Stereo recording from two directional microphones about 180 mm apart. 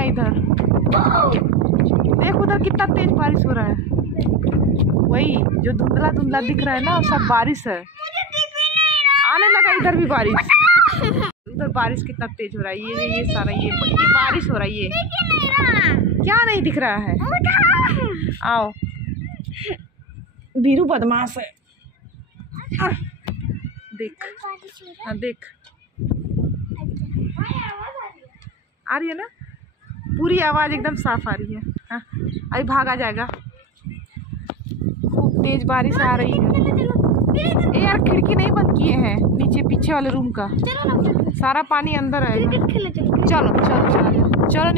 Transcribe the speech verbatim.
इधर देख, उधर कितना तेज बारिश हो रहा है। वही जो धुंधला धुंधला दिख रहा है ना, सब बारिश है। आने लगा इधर भी बारिश। उधर बारिश कितना तेज हो रहा है। ये ये सारा ये ये बारिश हो रहा है। ये क्या नहीं दिख रहा है? आओ, बीरू बदमाश है। देख, हाँ देख, आ रही है ना, पूरी आवाज़ एकदम साफ आ रही है। हाँ अभी भागा जाएगा। खूब तेज बारिश आ रही है। ए यार, खिड़की नहीं बंद किए हैं नीचे पीछे वाले रूम का, सारा पानी अंदर आएगा। चलो चलो चलो चलो।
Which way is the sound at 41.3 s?
10° left (ahead or behind).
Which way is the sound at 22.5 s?
45° right (ahead or behind).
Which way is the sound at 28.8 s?
10° right (ahead or behind).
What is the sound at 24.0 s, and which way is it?
A woman's voice, 10° right (ahead or behind).